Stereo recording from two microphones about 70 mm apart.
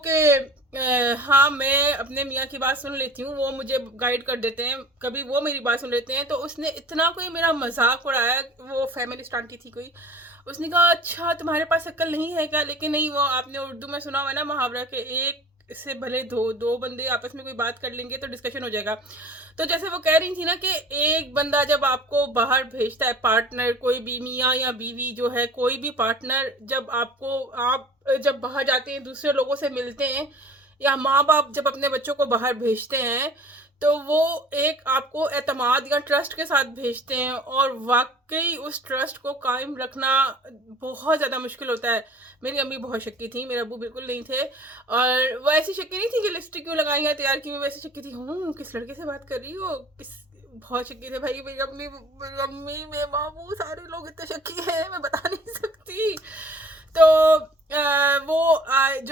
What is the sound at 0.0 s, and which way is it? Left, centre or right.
Speech, right.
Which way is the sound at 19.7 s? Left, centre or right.
Right.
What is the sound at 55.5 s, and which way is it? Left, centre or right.
Speech, right.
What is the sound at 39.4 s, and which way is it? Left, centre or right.
Speech, right.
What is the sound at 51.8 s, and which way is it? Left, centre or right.
A man's voice, right.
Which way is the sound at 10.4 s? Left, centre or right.
Right.